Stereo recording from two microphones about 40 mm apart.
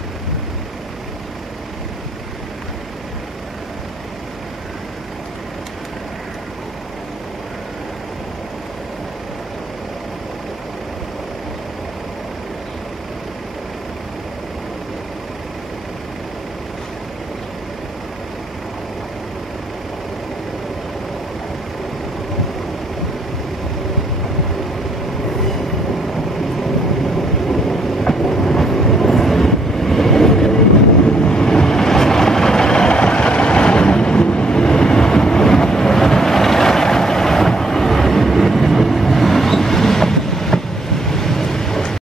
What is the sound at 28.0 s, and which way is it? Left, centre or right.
Train, centre.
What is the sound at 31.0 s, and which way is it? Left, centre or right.
Vehicle, centre.